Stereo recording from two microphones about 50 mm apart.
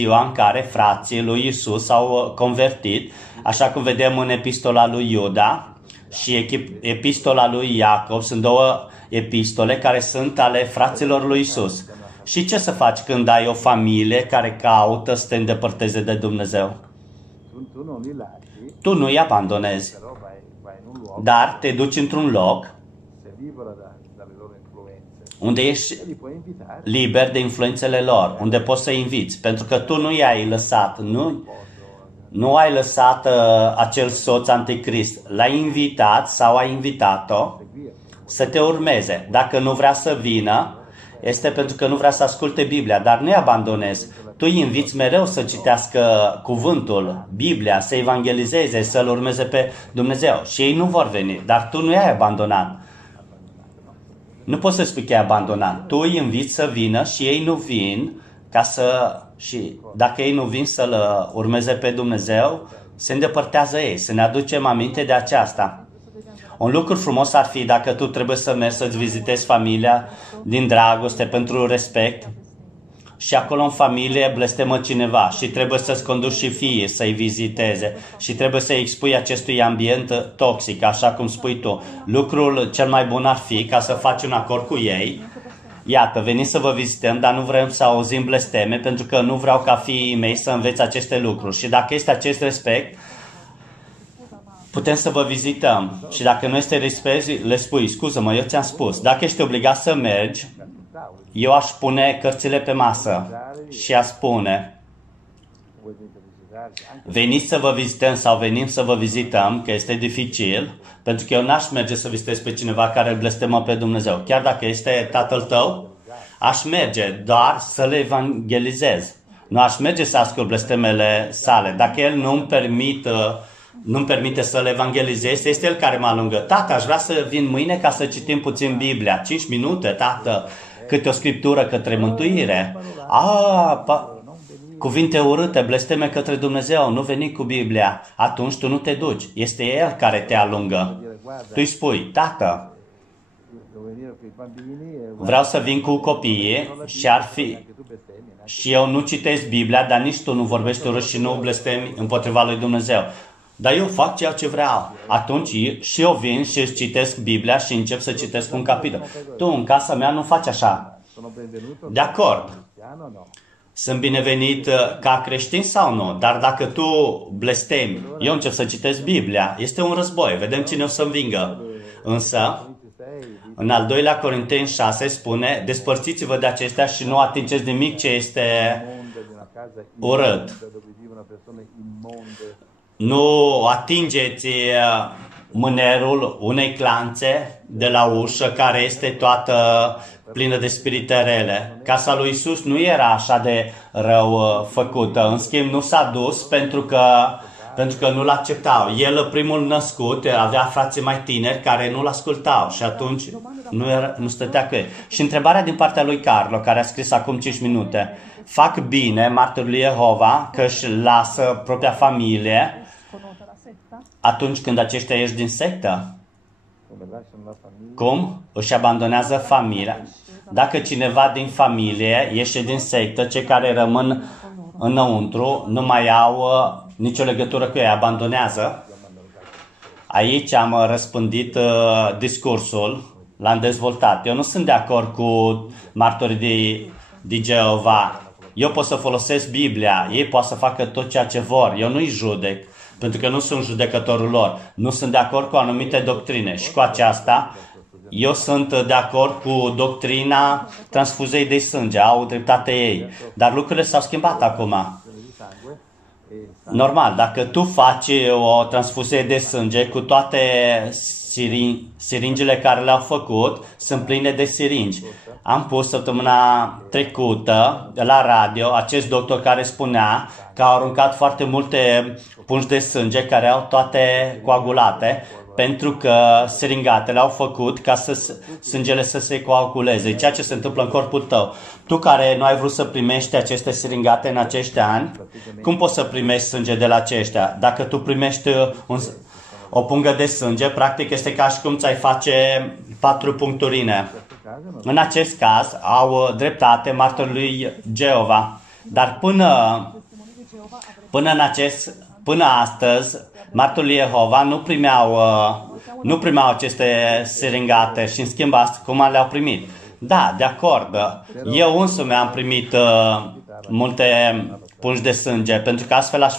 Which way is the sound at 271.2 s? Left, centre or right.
Left.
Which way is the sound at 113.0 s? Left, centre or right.
Left.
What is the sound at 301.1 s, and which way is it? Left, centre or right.
Speech, left.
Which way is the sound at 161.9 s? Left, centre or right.
Left.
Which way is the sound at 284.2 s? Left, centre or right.
Centre.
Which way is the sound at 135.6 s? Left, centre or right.
Left.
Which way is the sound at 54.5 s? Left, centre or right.
Left.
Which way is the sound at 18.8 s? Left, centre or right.
Left.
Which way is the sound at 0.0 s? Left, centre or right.
Left.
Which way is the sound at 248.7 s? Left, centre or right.
Left.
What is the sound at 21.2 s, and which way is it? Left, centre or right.
Speech, left.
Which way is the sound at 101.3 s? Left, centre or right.
Left.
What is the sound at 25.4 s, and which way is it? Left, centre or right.
Speech, left.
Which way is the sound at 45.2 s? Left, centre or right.
Left.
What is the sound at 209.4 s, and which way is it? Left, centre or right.
Speech, left.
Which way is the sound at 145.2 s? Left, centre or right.
Left.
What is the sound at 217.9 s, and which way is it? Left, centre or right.
Speech, left.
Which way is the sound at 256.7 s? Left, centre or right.
Left.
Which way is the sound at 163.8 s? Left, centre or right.
Left.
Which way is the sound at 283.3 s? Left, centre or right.
Centre.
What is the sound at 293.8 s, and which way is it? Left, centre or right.
Speech, left.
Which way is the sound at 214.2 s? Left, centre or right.
Left.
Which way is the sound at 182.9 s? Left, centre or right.
Left.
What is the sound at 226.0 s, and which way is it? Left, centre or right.
Speech, left.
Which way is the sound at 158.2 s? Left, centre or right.
Left.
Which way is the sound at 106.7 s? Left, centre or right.
Left.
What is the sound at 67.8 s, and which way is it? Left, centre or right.
Speech, left.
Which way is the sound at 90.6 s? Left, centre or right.
Left.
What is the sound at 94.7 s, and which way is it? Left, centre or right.
Speech, left.